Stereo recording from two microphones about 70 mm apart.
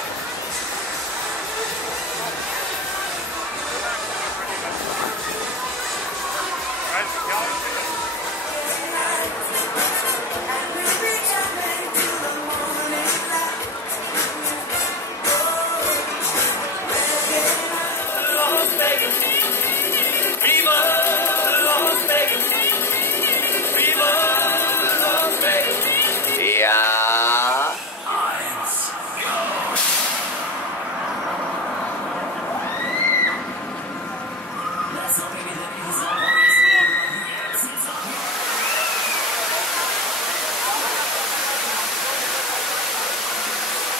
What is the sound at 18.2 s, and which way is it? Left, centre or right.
Music, left.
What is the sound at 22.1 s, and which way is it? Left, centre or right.
Music, left.